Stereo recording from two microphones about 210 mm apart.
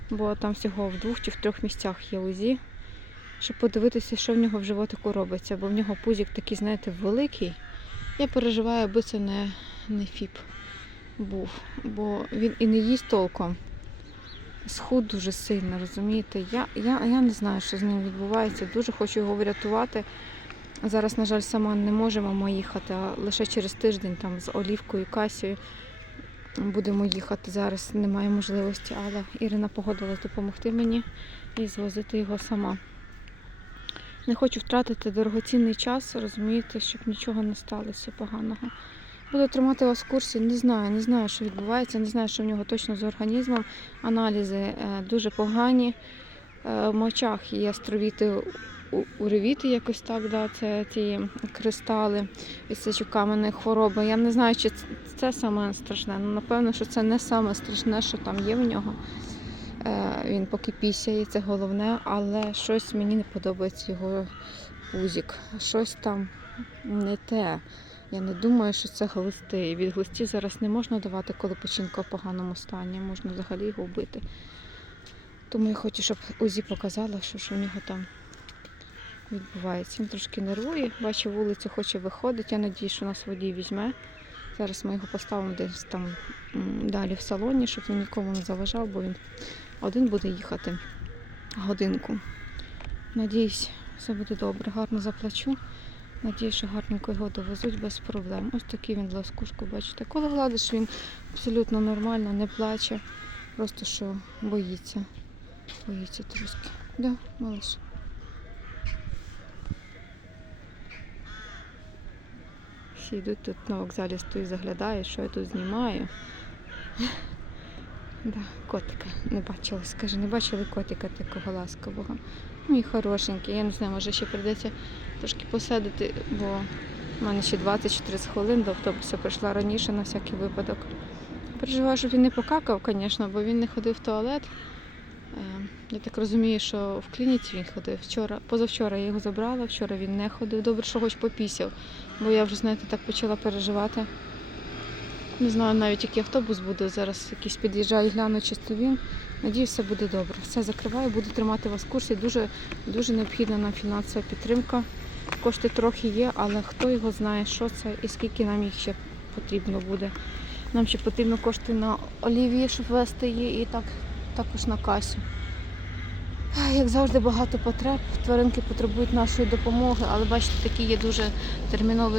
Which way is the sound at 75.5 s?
15° right (ahead or behind).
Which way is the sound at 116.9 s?
10° right (ahead or behind).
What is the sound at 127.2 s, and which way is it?
Speech, 15° right (ahead or behind).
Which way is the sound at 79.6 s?
10° right (ahead or behind).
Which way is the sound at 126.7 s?
50° left (ahead or behind).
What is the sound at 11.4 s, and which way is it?
Speech, centre (ahead or behind).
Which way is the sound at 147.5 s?
15° right (ahead or behind).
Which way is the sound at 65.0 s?
20° right (ahead or behind).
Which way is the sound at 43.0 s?
15° right (ahead or behind).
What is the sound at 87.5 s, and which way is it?
Speech, 10° right (ahead or behind).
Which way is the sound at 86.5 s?
5° right (ahead or behind).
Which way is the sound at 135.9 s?
Centre (ahead or behind).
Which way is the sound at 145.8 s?
Centre (ahead or behind).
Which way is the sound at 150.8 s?
25° right (ahead or behind).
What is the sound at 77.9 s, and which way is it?
Speech, centre (ahead or behind).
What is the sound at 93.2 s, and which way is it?
Speech, 10° right (ahead or behind).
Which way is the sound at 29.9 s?
10° left (ahead or behind).